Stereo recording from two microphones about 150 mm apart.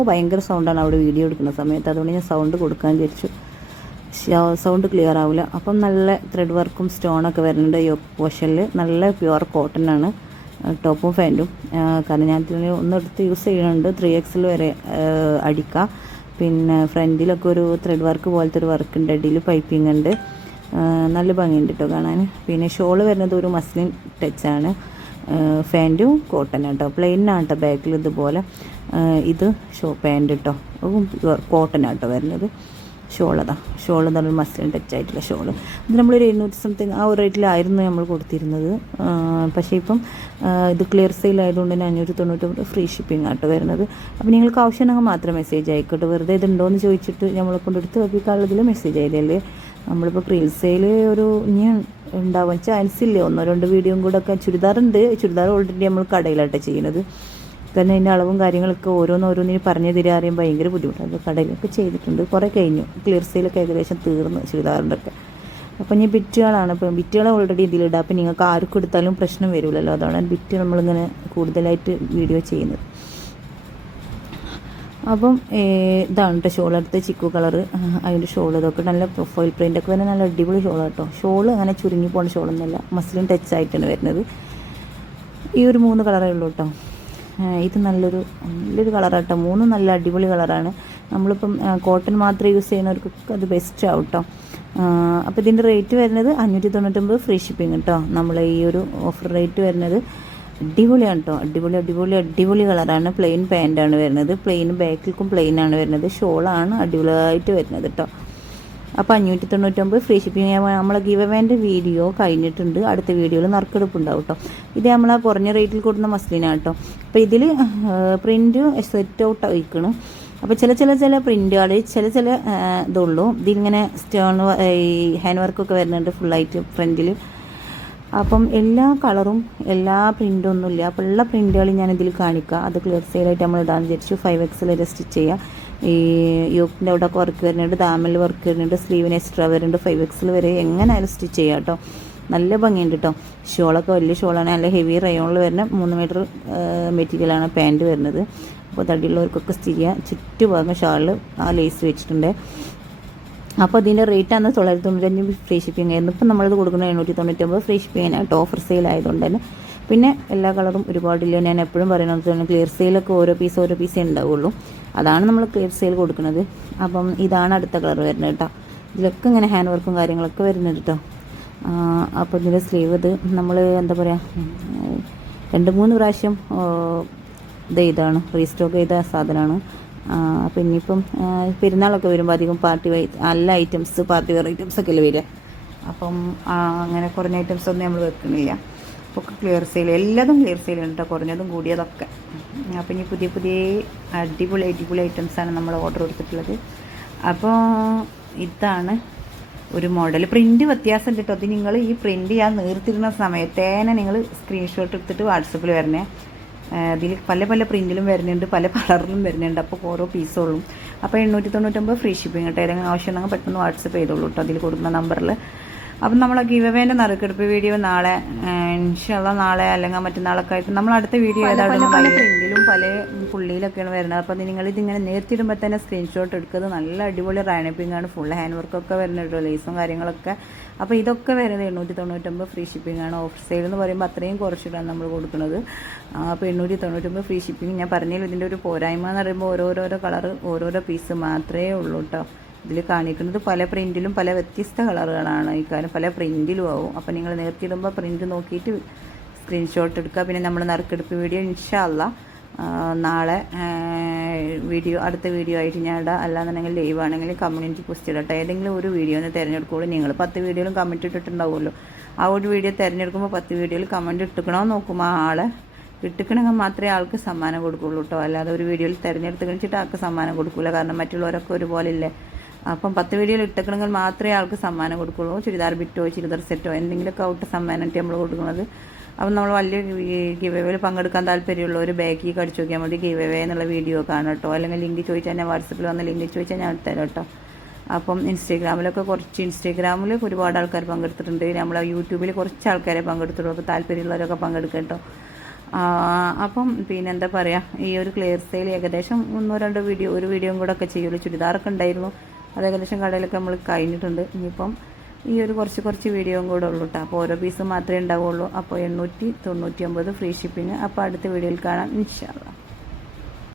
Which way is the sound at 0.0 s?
25° right (ahead or behind).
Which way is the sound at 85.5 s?
20° right (ahead or behind).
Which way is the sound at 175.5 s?
25° right (ahead or behind).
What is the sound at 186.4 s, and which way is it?
A woman's voice, 5° right (ahead or behind).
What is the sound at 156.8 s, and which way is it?
Speech, 20° right (ahead or behind).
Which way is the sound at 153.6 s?
20° right (ahead or behind).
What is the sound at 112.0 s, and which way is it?
A woman's voice, 20° right (ahead or behind).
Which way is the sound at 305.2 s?
15° right (ahead or behind).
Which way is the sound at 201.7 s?
10° right (ahead or behind).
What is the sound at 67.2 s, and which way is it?
Speech, 20° right (ahead or behind).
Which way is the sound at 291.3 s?
15° right (ahead or behind).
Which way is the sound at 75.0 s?
20° right (ahead or behind).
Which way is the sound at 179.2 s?
25° right (ahead or behind).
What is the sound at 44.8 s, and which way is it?
A woman's voice, 20° right (ahead or behind).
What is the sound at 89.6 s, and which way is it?
Speech, 20° right (ahead or behind).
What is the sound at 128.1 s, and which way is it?
A woman's voice, 20° right (ahead or behind).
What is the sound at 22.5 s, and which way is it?
A woman's voice, 15° right (ahead or behind).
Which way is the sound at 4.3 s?
20° right (ahead or behind).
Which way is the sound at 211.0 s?
10° right (ahead or behind).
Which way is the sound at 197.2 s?
10° right (ahead or behind).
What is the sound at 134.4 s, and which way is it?
Speech, 25° right (ahead or behind).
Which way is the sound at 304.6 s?
Centre (ahead or behind).